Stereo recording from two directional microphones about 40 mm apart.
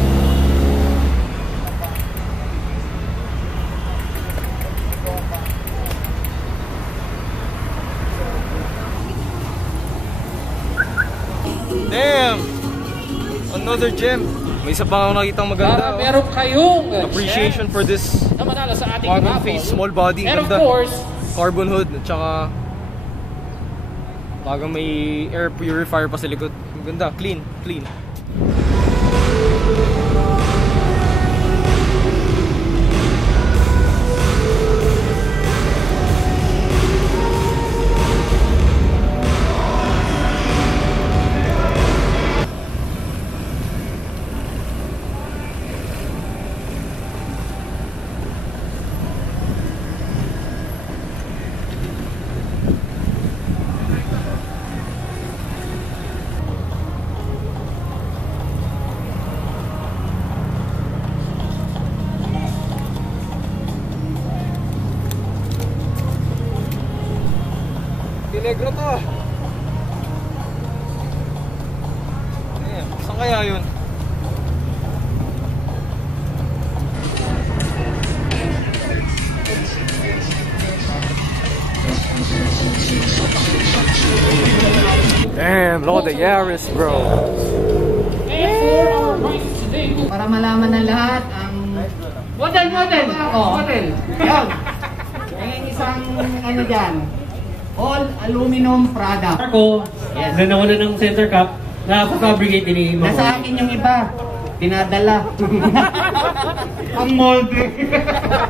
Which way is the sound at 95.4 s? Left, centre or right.
Right.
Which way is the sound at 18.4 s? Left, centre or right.
Right.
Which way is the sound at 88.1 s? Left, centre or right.
Right.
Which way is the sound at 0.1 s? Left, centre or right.
Centre.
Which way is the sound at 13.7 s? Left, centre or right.
Centre.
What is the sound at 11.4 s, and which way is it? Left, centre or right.
Music, right.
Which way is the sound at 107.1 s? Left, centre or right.
Right.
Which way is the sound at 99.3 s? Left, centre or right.
Right.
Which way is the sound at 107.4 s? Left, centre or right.
Right.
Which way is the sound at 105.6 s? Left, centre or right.
Right.